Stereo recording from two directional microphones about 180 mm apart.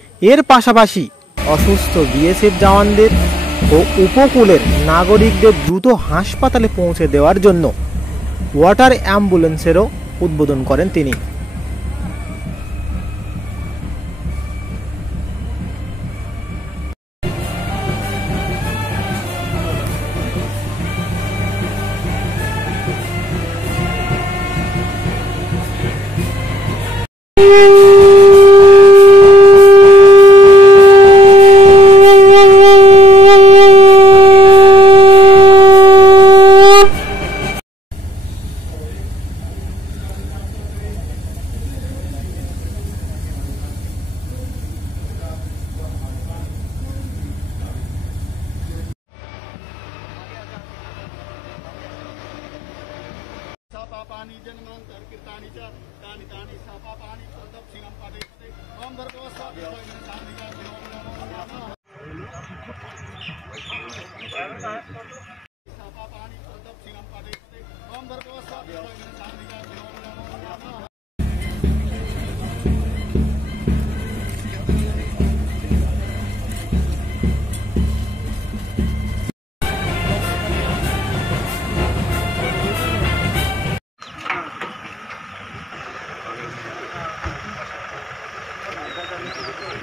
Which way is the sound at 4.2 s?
Centre (ahead or behind).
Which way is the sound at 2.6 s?
Centre (ahead or behind).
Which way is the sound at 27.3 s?
45° right (ahead or behind).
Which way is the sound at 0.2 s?
Centre (ahead or behind).